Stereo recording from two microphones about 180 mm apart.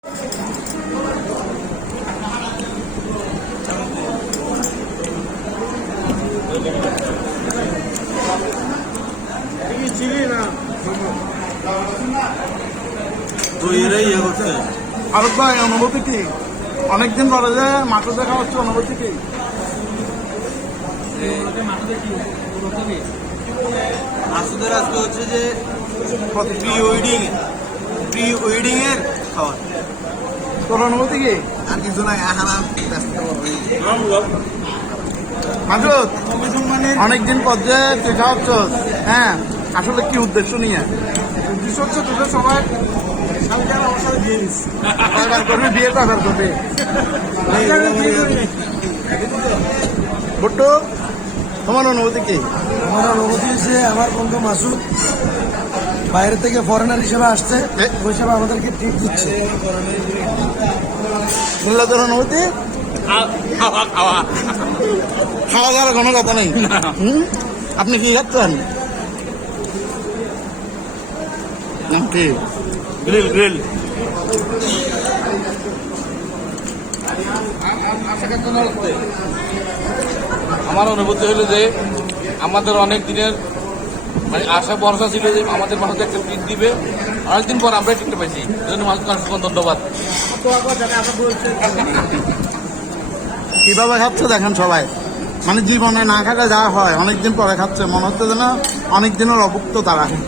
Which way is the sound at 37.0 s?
10° right (ahead or behind).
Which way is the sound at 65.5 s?
40° right (ahead or behind).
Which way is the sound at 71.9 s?
55° right (ahead or behind).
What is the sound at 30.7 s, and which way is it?
Speech, 10° right (ahead or behind).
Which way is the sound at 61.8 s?
25° right (ahead or behind).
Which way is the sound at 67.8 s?
25° right (ahead or behind).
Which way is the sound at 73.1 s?
Centre (ahead or behind).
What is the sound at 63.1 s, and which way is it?
A man's voice, 5° right (ahead or behind).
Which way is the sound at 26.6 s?
Centre (ahead or behind).